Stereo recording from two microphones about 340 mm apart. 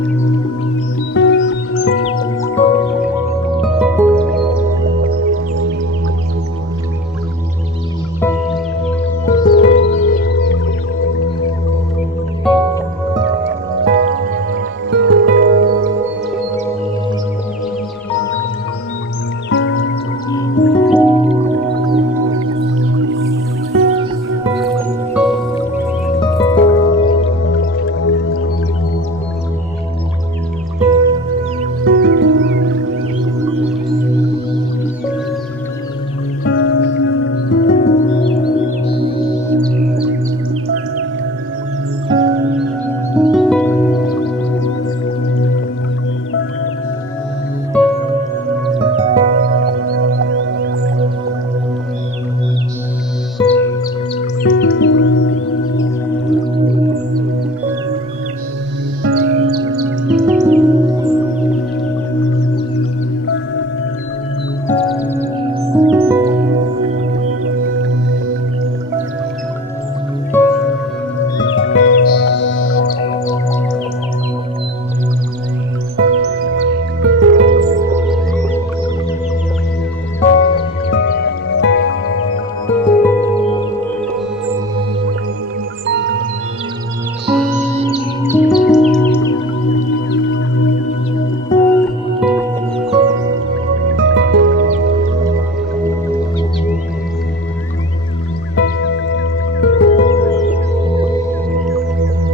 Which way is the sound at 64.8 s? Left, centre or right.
Centre.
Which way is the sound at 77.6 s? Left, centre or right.
Centre.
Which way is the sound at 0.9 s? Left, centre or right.
Left.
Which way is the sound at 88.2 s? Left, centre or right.
Centre.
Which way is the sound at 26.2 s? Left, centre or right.
Centre.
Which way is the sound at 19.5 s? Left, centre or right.
Left.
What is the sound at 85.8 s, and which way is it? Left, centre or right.
Music, right.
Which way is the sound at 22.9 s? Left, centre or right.
Right.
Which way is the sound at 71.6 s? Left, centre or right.
Left.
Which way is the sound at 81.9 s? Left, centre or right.
Left.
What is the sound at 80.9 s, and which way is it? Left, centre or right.
Music, left.